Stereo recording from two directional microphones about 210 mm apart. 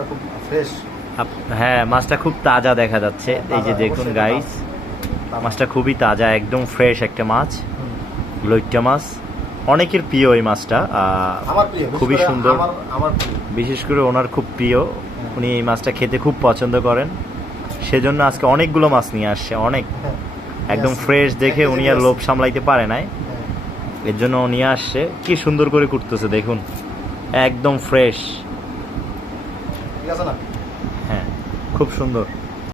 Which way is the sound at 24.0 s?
Centre (ahead or behind).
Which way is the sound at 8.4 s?
Centre (ahead or behind).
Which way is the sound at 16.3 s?
5° right (ahead or behind).